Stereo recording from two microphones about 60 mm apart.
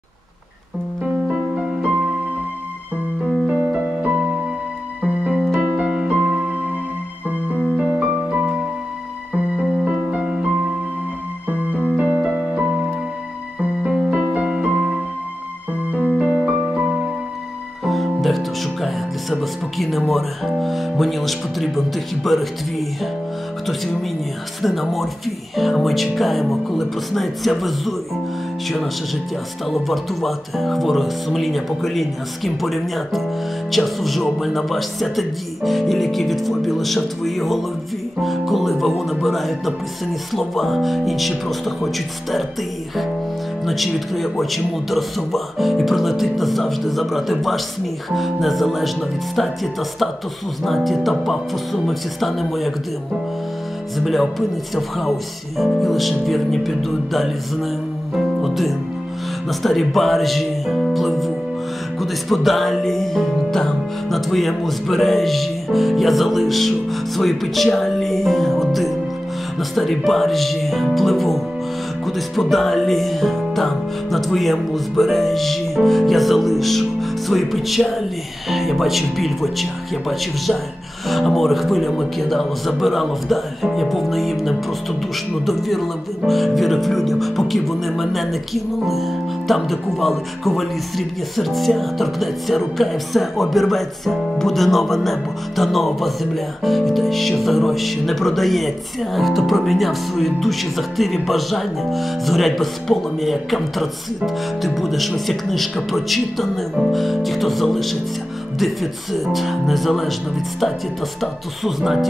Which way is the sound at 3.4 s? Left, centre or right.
Right.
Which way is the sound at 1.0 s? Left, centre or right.
Right.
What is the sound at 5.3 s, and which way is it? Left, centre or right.
Music, centre.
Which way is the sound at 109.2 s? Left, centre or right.
Centre.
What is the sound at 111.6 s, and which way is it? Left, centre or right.
Music, centre.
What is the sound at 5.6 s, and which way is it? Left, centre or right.
Music, centre.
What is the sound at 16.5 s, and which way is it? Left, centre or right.
Music, centre.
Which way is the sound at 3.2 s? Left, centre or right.
Centre.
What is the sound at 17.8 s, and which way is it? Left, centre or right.
Music, centre.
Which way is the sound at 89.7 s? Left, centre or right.
Centre.